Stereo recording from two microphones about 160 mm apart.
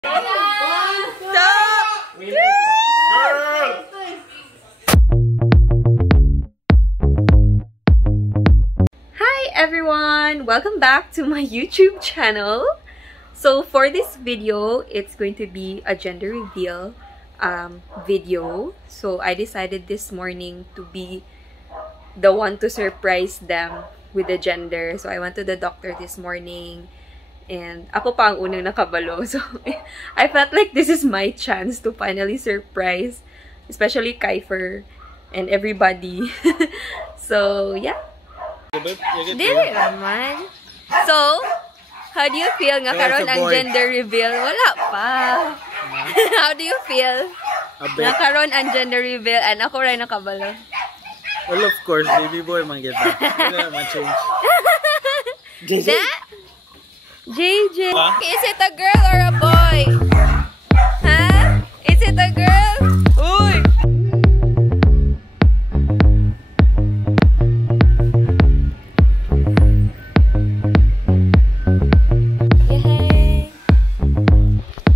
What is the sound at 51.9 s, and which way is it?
Speech, 20° right (ahead or behind).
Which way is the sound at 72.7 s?
25° right (ahead or behind).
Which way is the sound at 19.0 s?
Centre (ahead or behind).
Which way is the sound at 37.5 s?
5° right (ahead or behind).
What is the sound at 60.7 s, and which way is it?
Music, centre (ahead or behind).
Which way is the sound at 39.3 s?
10° left (ahead or behind).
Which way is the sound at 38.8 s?
40° right (ahead or behind).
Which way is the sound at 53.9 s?
15° left (ahead or behind).